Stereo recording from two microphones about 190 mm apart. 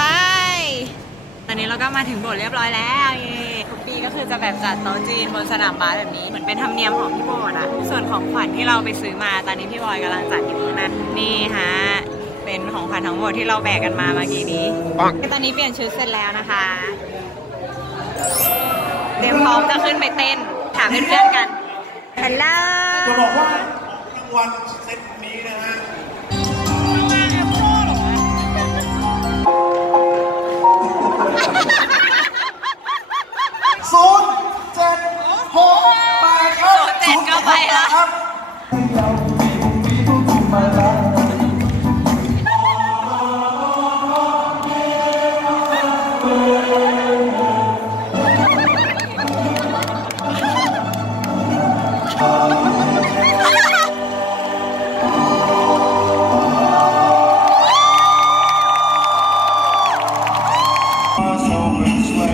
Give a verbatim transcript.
ไปตอนนี้เราก็มาถึงโบสถ์เรียบร้อยแล้วทุกปีก็คือจะแบบจัดโต๊ะจีนบนสนามบาสแบบนี้เหมือนเป็นธรรมเนียมของที่โบสถ์อะส่วนของขวัญที่เราไปซื้อมาตอนนี้พี่บอยกำลังจัดอยู่นะนี่ฮะเป็นของขวัญทั้งหมดที่เราแบกกันมาเมื่อกี้นี้ตอนนี้เปลี่ยนชุดเสร็จแล้วนะคะเตรียมพร้อมจะขึ้นไปเต้นถามเพื่อนๆกันฮัลโหลจะบอกว่ารางวัลเซตนี้นะฮะศูนย์เจ็ดหกแปดครับศูนย์เจ็ดก็ไปแล้วครับ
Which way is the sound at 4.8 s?
15° left (ahead or behind).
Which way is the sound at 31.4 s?
Centre (ahead or behind).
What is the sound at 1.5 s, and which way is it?
Speech, centre (ahead or behind).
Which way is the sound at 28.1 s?
25° right (ahead or behind).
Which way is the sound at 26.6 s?
25° right (ahead or behind).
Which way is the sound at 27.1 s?
45° right (ahead or behind).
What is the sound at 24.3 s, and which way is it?
A man's voice, 45° right (ahead or behind).